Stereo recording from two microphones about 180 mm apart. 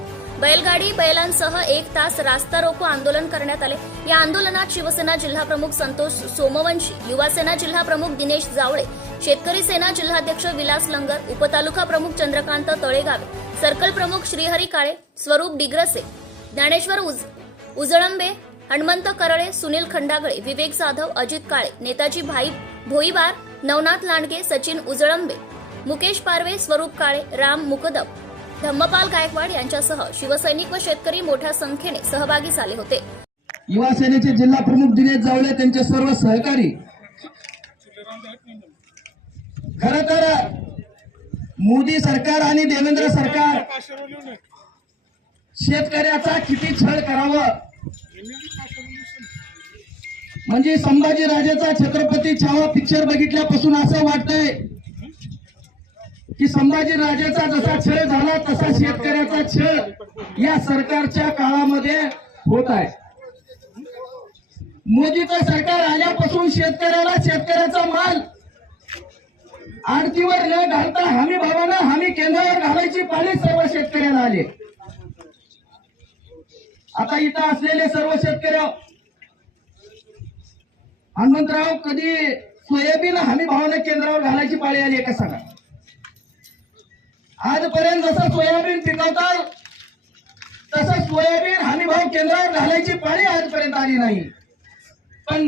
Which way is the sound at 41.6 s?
40° right (ahead or behind).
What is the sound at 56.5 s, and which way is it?
A man's voice, 55° right (ahead or behind).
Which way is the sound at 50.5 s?
50° right (ahead or behind).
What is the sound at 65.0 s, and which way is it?
A man's voice, 30° right (ahead or behind).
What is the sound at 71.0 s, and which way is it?
Speech, 60° right (ahead or behind).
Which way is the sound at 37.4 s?
75° left (ahead or behind).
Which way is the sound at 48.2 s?
35° right (ahead or behind).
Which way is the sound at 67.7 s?
30° right (ahead or behind).